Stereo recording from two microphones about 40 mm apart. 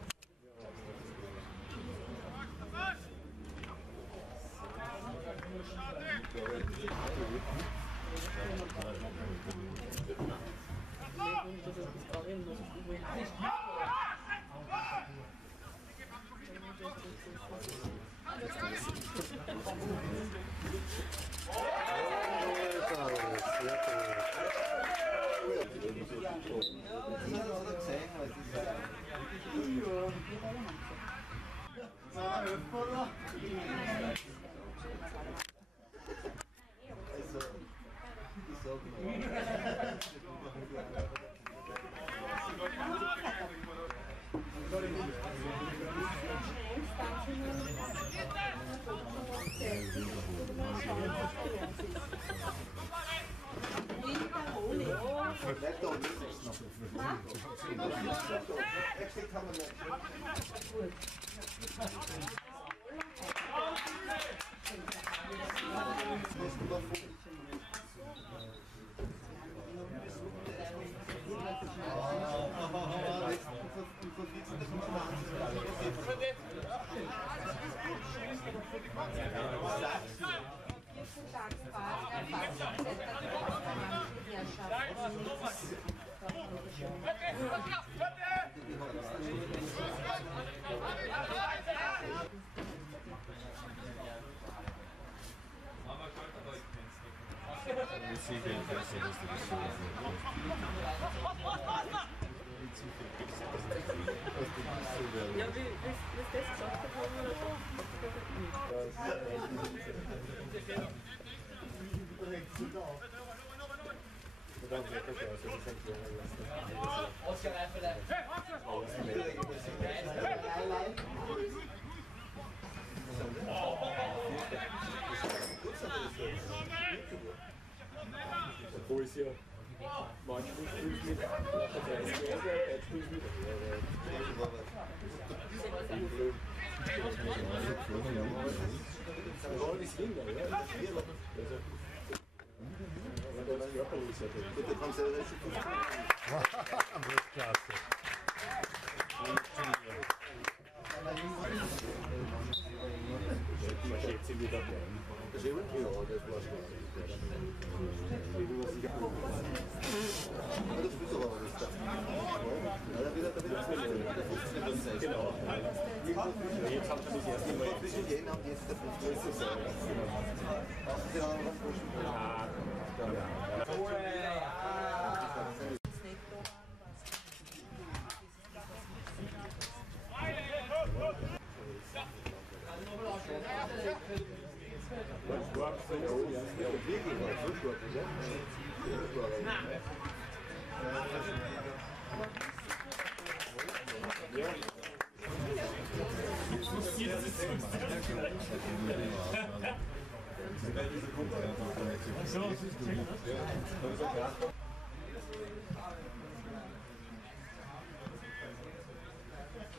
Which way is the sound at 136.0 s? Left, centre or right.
Centre.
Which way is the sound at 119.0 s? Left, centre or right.
Centre.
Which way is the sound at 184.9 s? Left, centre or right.
Centre.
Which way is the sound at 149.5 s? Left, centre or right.
Centre.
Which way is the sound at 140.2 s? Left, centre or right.
Centre.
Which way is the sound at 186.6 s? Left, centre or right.
Centre.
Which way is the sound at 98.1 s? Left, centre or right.
Centre.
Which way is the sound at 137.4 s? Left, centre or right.
Centre.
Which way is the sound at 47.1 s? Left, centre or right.
Centre.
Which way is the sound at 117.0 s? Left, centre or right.
Centre.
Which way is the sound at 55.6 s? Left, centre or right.
Centre.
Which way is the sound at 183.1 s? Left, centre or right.
Centre.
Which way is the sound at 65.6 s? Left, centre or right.
Centre.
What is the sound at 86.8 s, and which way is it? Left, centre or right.
Speech, centre.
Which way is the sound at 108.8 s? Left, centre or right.
Centre.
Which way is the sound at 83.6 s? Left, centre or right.
Centre.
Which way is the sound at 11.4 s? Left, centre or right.
Centre.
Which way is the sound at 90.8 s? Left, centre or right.
Centre.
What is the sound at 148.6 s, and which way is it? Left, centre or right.
Clapping, right.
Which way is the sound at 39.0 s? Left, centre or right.
Centre.